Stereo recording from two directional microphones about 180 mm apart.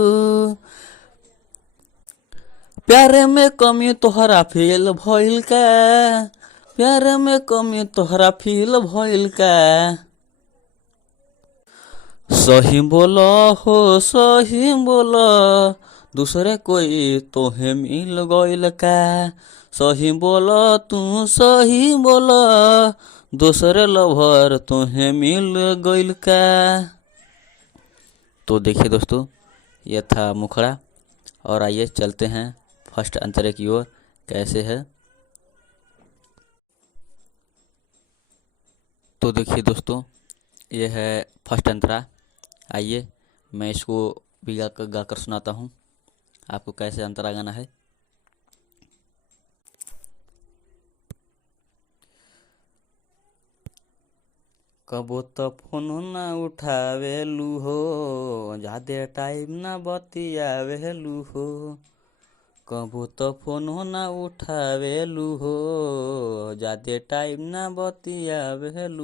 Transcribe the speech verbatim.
प्यारे में कमी तोहरा फील भइल का, प्यारे में कमी तोहरा फील भइल का। सही बोलो हो सही बोलो, दूसरे कोई तोहे मिल गइल का। सही बोलो तू सही बोलो, दूसरे लवर तोहे मिल गइल का। तो देखिए दोस्तों, यह था मुखड़ा। और आइए चलते हैं फर्स्ट अंतरे की ओर। कैसे है तो देखिए दोस्तों, यह है फर्स्ट अंतरा। आइए मैं इसको भी गाकर गाकर सुनाता हूँ आपको कैसे अंतरा गाना है। कबो तो फोन ना उठावेलू हो, ज्यादा टाइम ना बतियावेलू हो। कबो तो फोन ना उठावेलू हो, ज्यादा टाइम ना बतियावेलू।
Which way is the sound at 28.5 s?
50° left (ahead or behind).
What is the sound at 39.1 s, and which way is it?
Speech, 50° left (ahead or behind).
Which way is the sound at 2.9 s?
45° left (ahead or behind).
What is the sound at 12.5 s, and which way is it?
Speech, 45° left (ahead or behind).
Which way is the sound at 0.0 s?
40° left (ahead or behind).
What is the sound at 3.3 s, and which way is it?
Speech, 40° left (ahead or behind).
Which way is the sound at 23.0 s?
45° left (ahead or behind).